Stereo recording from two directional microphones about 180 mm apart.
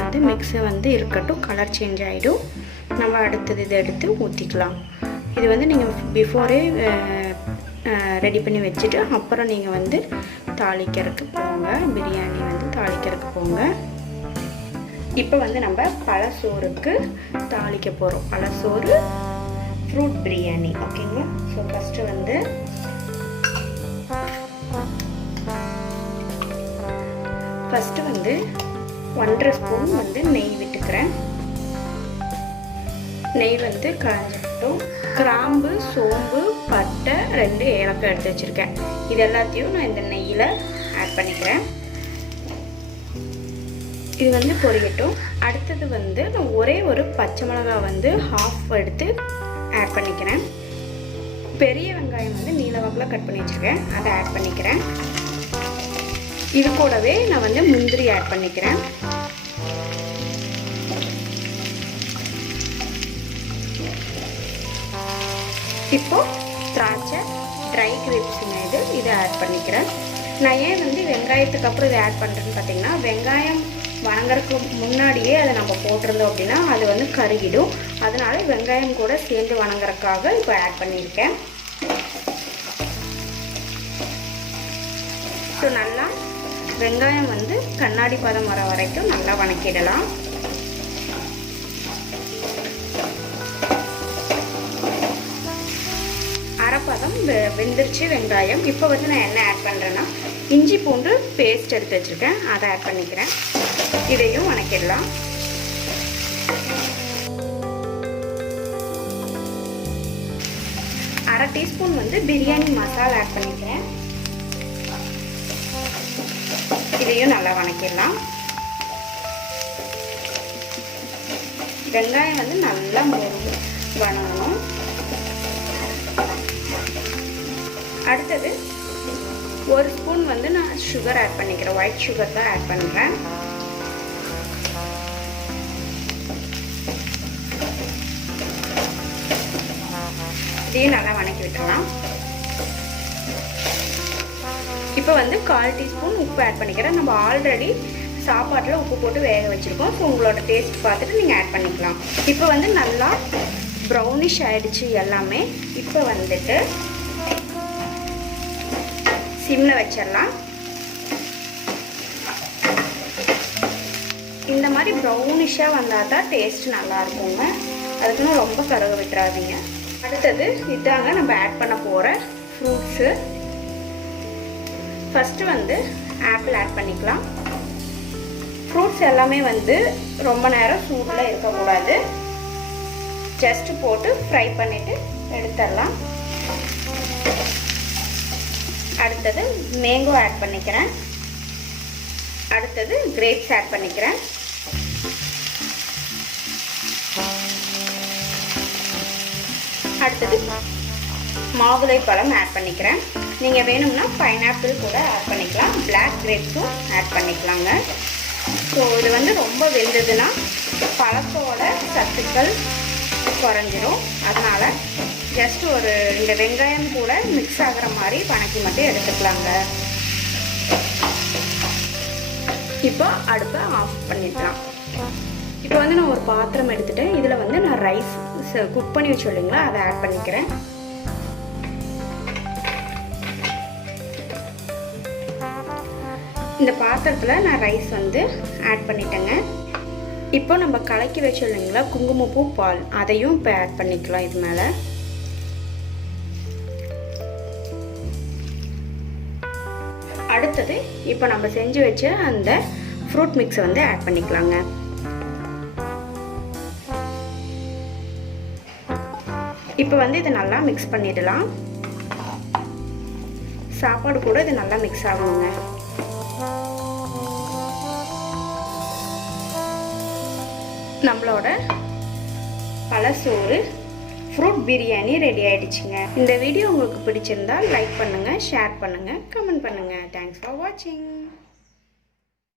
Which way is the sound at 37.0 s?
65° left (ahead or behind).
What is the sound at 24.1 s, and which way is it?
Music, centre (ahead or behind).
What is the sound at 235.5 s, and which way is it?
Music, centre (ahead or behind).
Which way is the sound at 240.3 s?
60° left (ahead or behind).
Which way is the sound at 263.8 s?
60° left (ahead or behind).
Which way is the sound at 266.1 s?
Centre (ahead or behind).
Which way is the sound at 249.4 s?
Centre (ahead or behind).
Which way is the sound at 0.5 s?
65° left (ahead or behind).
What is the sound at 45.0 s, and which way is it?
A woman's voice, 60° left (ahead or behind).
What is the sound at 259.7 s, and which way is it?
A woman's voice, 55° left (ahead or behind).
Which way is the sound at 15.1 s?
50° left (ahead or behind).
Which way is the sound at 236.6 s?
55° left (ahead or behind).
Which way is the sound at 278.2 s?
60° left (ahead or behind).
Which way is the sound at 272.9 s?
50° left (ahead or behind).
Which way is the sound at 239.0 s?
Centre (ahead or behind).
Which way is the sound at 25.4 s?
Centre (ahead or behind).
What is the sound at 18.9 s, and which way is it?
Speech, centre (ahead or behind).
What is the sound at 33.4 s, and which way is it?
A woman's voice, 65° left (ahead or behind).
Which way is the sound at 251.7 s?
60° left (ahead or behind).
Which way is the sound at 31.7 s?
Centre (ahead or behind).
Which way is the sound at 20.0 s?
45° left (ahead or behind).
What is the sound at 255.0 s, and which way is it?
Music, centre (ahead or behind).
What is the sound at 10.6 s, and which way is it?
A woman's voice, 60° left (ahead or behind).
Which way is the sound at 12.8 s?
Centre (ahead or behind).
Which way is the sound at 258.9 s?
Centre (ahead or behind).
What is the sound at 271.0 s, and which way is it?
A woman's voice, 60° left (ahead or behind).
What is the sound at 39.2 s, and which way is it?
A woman's voice, 60° left (ahead or behind).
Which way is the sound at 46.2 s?
60° left (ahead or behind).